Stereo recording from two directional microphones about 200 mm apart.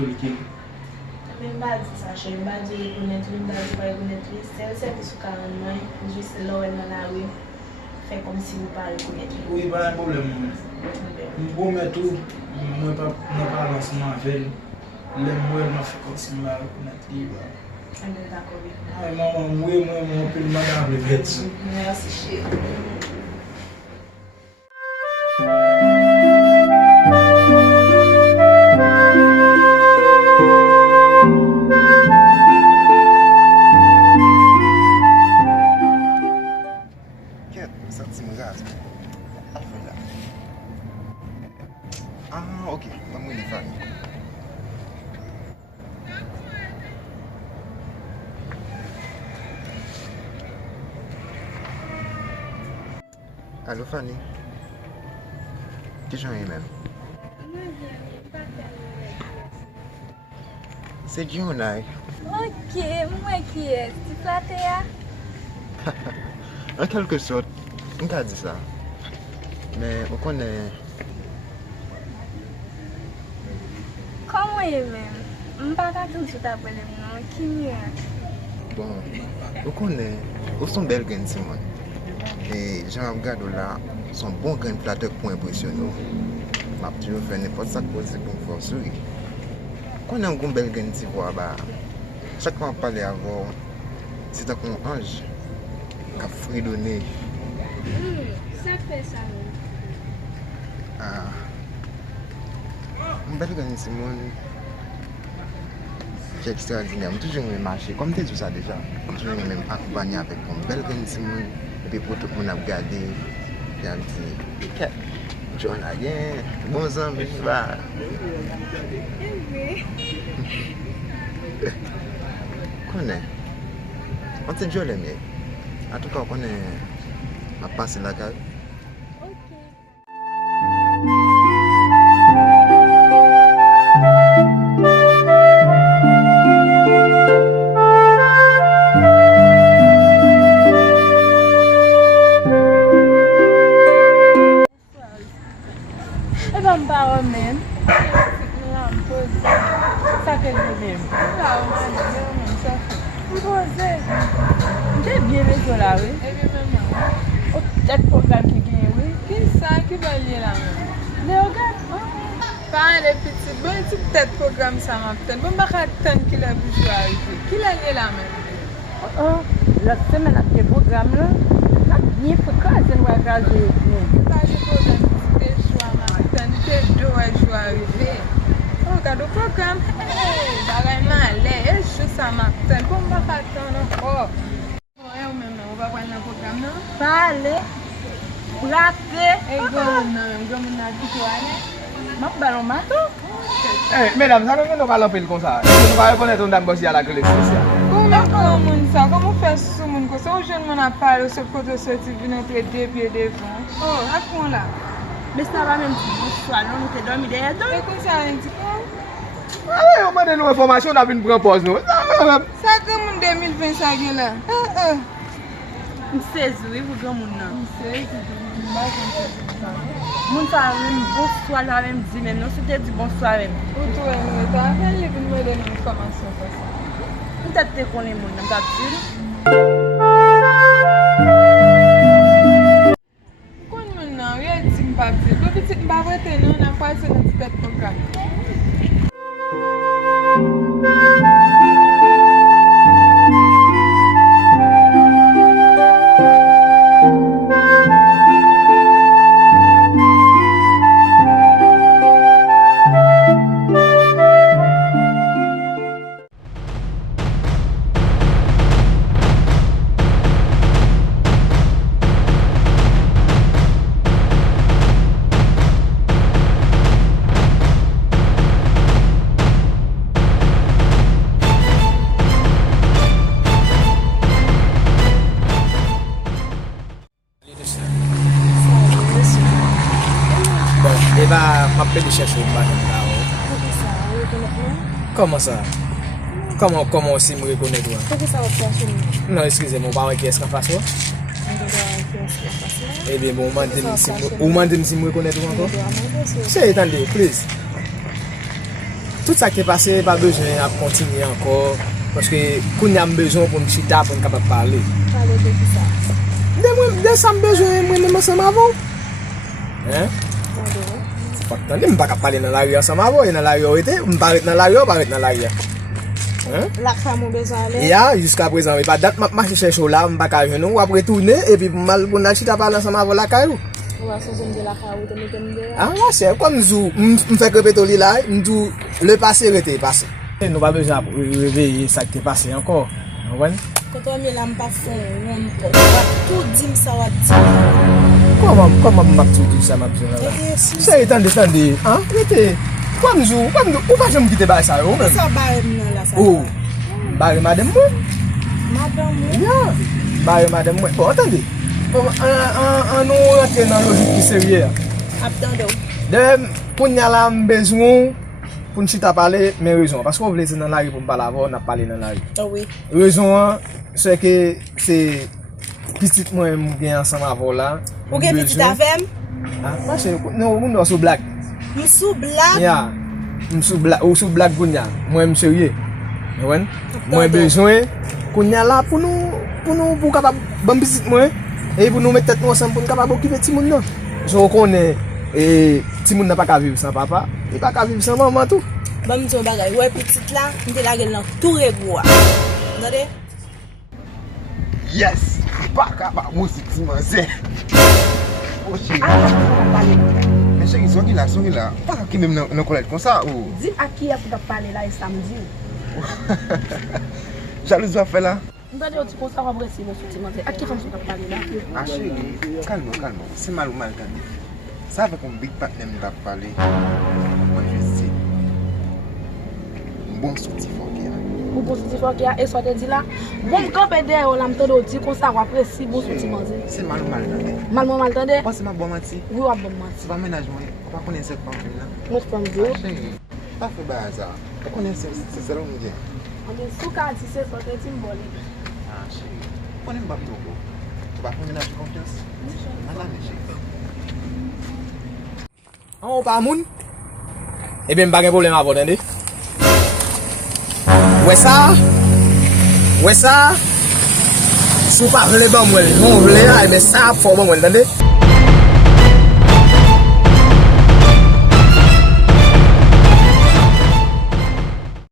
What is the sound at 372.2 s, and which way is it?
Speech, 15° left (ahead or behind).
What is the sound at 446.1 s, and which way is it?
Speech, 10° right (ahead or behind).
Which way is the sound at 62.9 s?
Centre (ahead or behind).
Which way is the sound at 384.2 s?
5° right (ahead or behind).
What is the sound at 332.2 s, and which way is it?
Speech, 5° right (ahead or behind).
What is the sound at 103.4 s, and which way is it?
Speech, centre (ahead or behind).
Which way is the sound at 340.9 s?
5° left (ahead or behind).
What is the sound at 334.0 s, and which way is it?
Speech, 15° left (ahead or behind).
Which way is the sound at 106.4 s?
Centre (ahead or behind).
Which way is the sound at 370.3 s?
Centre (ahead or behind).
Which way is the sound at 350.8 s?
5° right (ahead or behind).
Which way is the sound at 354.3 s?
Centre (ahead or behind).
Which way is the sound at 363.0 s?
5° right (ahead or behind).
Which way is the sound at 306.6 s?
10° right (ahead or behind).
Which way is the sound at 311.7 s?
15° right (ahead or behind).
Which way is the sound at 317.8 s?
15° right (ahead or behind).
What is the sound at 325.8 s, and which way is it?
Speech, 15° right (ahead or behind).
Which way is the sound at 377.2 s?
10° right (ahead or behind).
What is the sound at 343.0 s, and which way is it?
Speech, 5° right (ahead or behind).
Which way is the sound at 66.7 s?
5° right (ahead or behind).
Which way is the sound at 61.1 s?
5° right (ahead or behind).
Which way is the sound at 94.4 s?
5° right (ahead or behind).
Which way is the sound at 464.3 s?
Centre (ahead or behind).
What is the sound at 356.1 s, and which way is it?
A man's voice, 5° right (ahead or behind).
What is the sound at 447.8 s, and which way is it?
Speech, 10° right (ahead or behind).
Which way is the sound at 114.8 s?
5° left (ahead or behind).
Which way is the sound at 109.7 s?
10° right (ahead or behind).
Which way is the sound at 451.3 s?
15° right (ahead or behind).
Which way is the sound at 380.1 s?
Centre (ahead or behind).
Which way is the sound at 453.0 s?
15° right (ahead or behind).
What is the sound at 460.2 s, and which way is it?
Music, centre (ahead or behind).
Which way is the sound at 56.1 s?
Centre (ahead or behind).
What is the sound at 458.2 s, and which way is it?
Music, centre (ahead or behind).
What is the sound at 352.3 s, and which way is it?
A man's voice, 5° right (ahead or behind).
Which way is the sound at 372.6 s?
5° right (ahead or behind).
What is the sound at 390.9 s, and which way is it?
Speech, 15° left (ahead or behind).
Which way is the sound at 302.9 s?
5° right (ahead or behind).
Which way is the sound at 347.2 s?
5° right (ahead or behind).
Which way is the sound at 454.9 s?
15° right (ahead or behind).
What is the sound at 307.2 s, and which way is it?
Speech, 10° right (ahead or behind).